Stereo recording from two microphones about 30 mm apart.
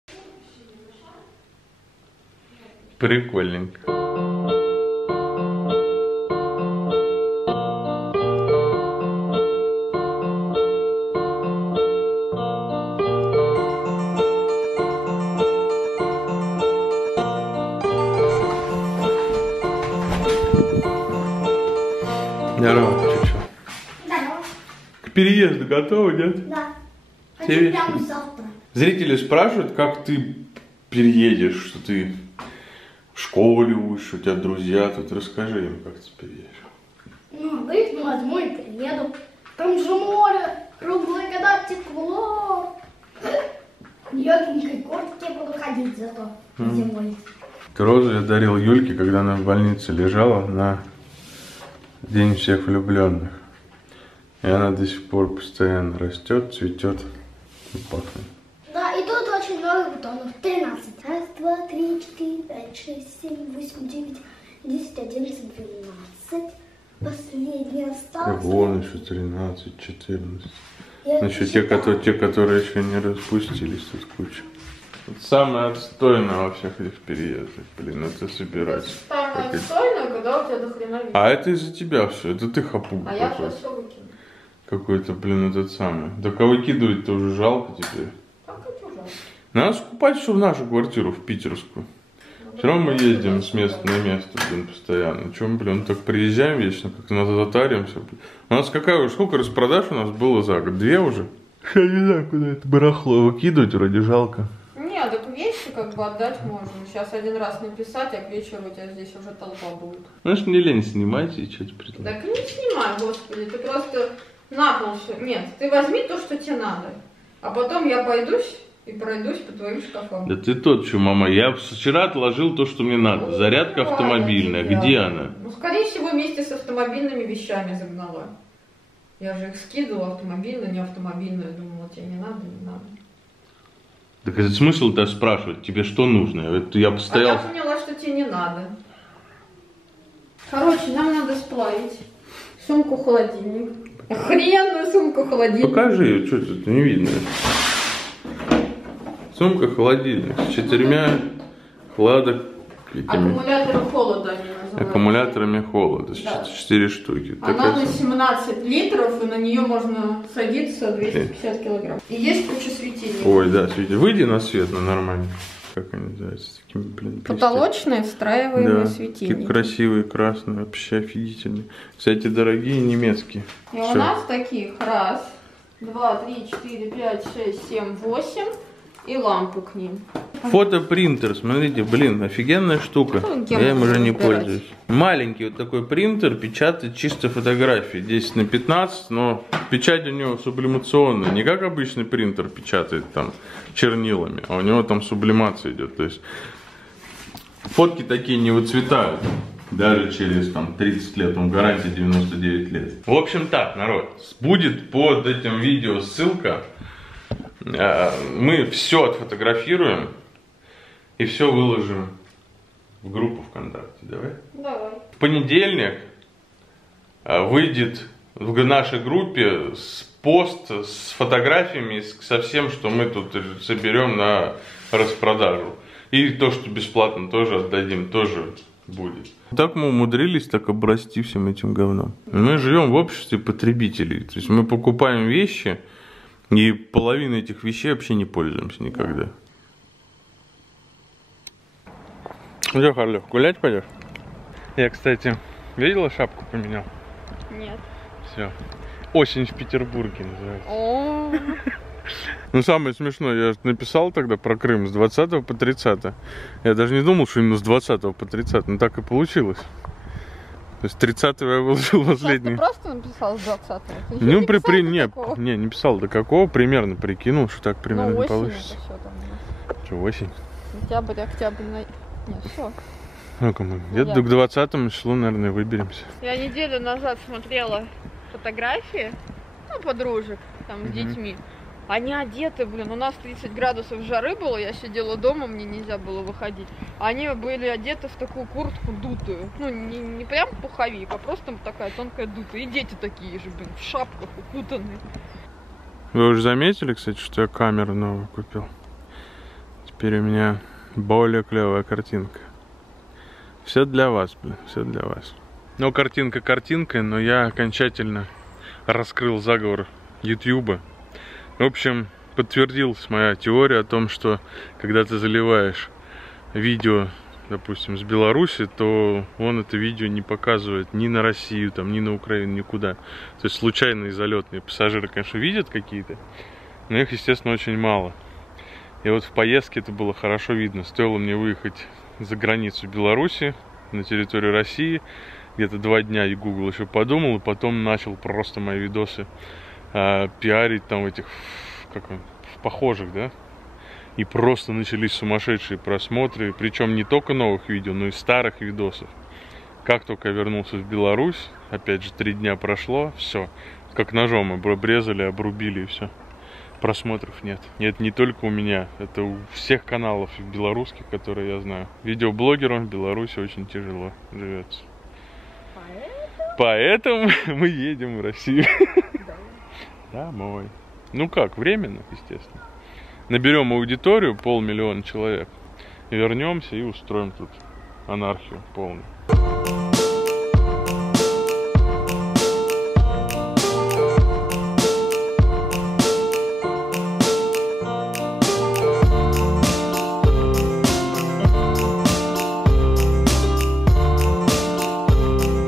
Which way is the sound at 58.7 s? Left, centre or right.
Centre.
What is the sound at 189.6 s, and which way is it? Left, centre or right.
Speech, left.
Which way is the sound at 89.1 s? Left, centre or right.
Centre.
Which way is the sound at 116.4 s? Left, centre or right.
Centre.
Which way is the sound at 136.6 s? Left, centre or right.
Centre.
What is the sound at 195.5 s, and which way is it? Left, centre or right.
Speech, left.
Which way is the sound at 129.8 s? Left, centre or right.
Centre.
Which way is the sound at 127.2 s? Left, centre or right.
Right.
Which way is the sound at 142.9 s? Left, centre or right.
Centre.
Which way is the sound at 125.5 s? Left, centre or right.
Right.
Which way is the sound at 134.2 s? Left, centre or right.
Centre.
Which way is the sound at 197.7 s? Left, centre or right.
Centre.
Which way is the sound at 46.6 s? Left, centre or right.
Centre.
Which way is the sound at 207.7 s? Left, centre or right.
Centre.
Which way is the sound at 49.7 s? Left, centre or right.
Centre.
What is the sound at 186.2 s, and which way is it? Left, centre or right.
Speech, centre.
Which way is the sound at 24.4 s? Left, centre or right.
Centre.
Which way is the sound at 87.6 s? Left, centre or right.
Centre.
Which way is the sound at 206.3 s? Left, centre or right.
Centre.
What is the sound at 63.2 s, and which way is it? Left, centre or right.
Speech, centre.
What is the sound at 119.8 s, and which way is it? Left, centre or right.
A man's voice, centre.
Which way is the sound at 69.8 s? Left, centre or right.
Centre.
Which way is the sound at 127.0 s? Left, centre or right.
Centre.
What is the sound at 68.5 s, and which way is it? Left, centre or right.
Speech, centre.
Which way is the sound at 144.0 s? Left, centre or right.
Centre.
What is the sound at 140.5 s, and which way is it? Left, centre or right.
A man's voice, centre.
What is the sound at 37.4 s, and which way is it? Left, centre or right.
A woman's voice, centre.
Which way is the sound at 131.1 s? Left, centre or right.
Right.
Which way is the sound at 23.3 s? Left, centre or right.
Centre.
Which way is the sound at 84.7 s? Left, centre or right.
Centre.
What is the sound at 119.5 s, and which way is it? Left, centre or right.
A woman's voice, right.